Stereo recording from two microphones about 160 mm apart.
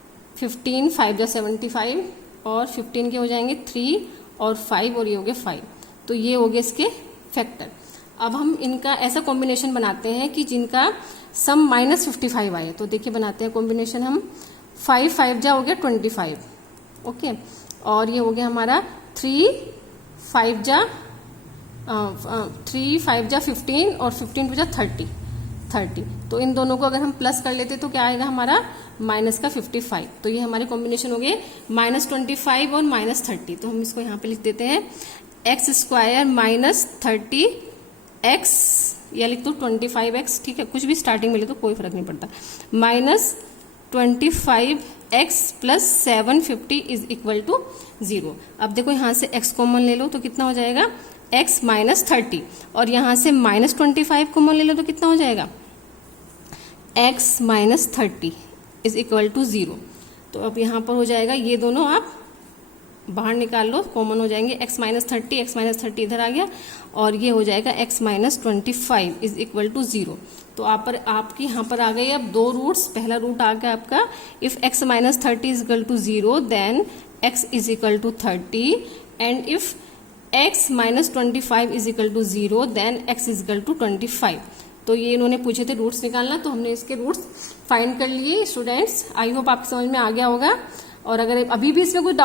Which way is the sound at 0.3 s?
30° left (ahead or behind).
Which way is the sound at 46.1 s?
45° left (ahead or behind).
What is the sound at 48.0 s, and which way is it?
A woman's voice, 45° left (ahead or behind).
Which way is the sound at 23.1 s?
25° left (ahead or behind).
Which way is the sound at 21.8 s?
25° left (ahead or behind).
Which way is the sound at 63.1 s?
45° left (ahead or behind).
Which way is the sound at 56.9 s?
40° left (ahead or behind).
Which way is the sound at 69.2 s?
45° left (ahead or behind).